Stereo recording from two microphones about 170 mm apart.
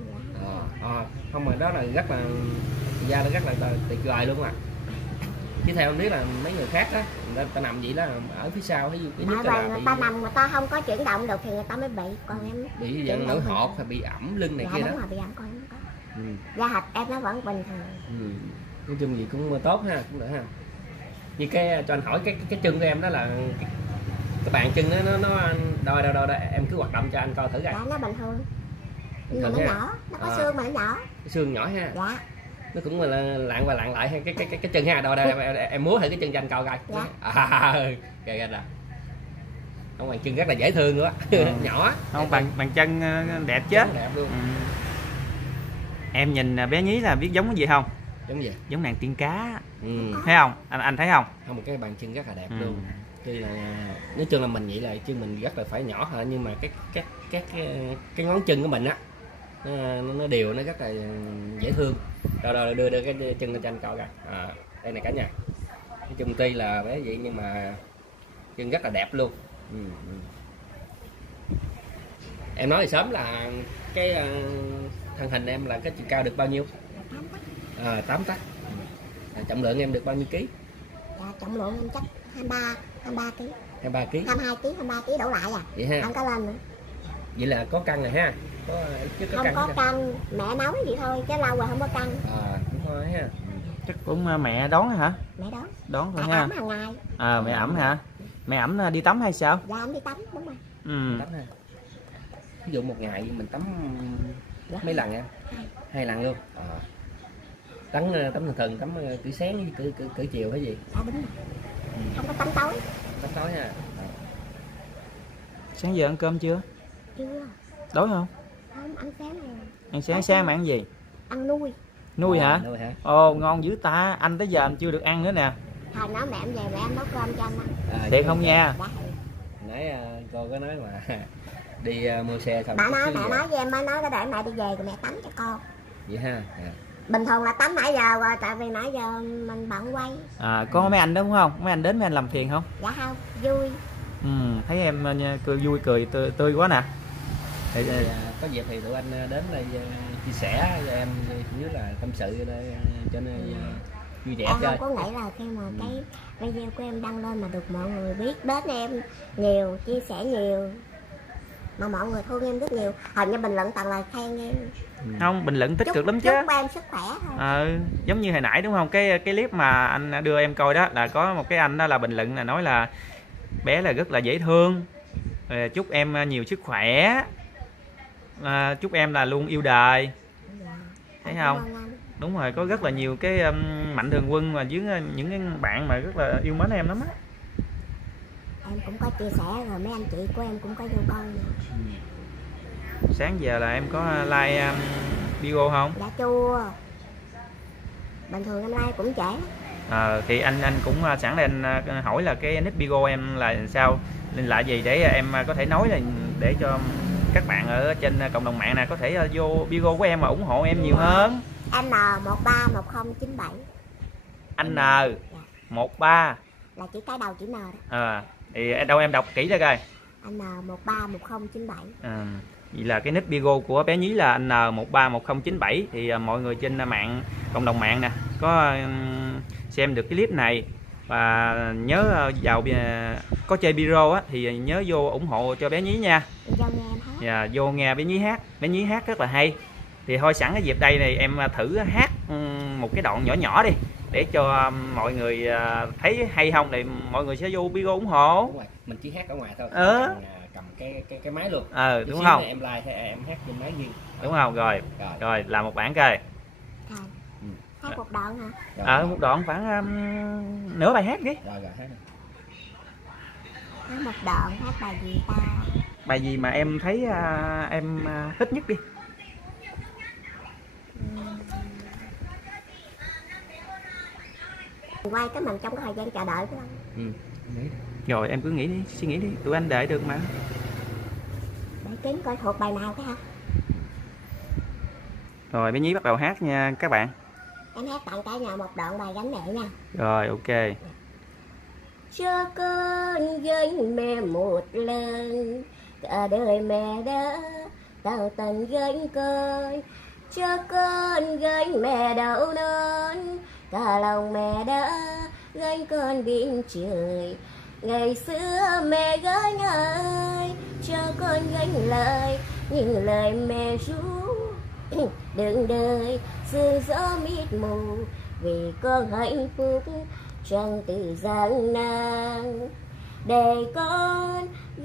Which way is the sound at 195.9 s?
15° left (ahead or behind).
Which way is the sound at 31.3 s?
60° right (ahead or behind).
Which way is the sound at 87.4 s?
70° right (ahead or behind).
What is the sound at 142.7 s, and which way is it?
A woman's voice, 10° left (ahead or behind).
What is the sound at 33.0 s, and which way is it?
Speech, 60° right (ahead or behind).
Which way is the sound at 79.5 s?
60° right (ahead or behind).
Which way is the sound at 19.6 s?
60° right (ahead or behind).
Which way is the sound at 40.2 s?
60° right (ahead or behind).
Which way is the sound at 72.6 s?
50° right (ahead or behind).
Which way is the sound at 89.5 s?
10° left (ahead or behind).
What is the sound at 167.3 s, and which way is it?
Speech, centre (ahead or behind).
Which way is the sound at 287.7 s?
5° left (ahead or behind).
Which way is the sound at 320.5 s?
5° left (ahead or behind).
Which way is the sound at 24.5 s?
70° right (ahead or behind).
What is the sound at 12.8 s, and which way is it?
Speech, 55° right (ahead or behind).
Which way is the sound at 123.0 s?
30° left (ahead or behind).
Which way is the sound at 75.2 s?
60° right (ahead or behind).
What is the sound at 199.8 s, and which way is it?
Speech, centre (ahead or behind).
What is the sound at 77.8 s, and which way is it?
Speech, 60° right (ahead or behind).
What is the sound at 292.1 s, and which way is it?
Female singing, 10° left (ahead or behind).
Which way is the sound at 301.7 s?
10° left (ahead or behind).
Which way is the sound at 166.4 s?
15° left (ahead or behind).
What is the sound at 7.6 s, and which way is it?
Speech, 55° right (ahead or behind).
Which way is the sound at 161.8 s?
15° left (ahead or behind).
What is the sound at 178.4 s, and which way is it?
Speech, 5° right (ahead or behind).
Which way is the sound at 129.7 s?
45° right (ahead or behind).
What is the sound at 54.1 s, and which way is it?
Speech, 45° right (ahead or behind).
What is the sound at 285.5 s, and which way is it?
Speech, 5° right (ahead or behind).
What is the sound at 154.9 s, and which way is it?
A woman's voice, 10° left (ahead or behind).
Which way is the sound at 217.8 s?
Centre (ahead or behind).